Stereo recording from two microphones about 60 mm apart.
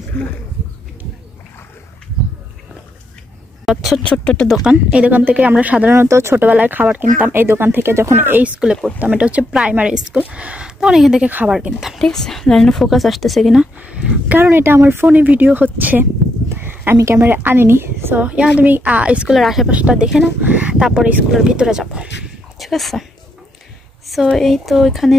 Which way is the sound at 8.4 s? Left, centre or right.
Centre.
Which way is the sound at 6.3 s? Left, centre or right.
Right.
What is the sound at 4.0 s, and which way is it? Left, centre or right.
Speech, centre.